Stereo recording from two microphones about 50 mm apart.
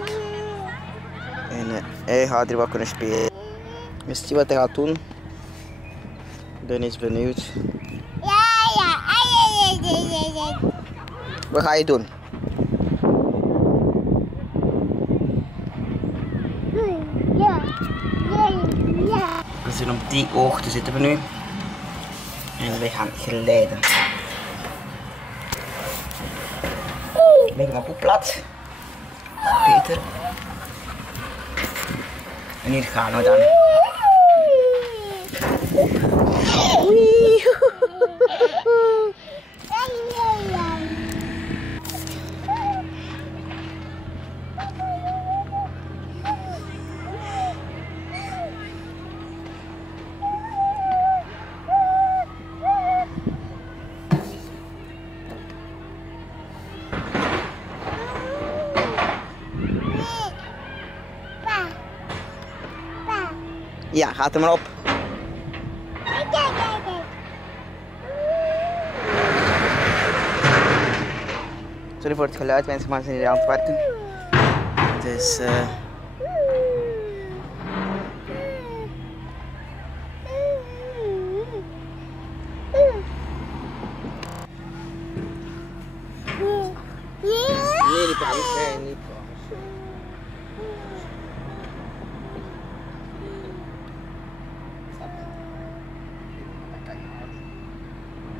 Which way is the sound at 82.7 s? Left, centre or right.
Centre.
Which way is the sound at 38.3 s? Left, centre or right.
Centre.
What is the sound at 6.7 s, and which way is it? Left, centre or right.
Speech, centre.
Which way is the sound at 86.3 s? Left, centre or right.
Centre.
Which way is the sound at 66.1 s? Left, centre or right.
Centre.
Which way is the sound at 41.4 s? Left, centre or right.
Centre.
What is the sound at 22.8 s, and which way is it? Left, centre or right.
Speech, centre.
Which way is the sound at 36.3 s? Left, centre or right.
Centre.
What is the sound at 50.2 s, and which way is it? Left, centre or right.
Whistling, right.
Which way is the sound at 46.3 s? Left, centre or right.
Centre.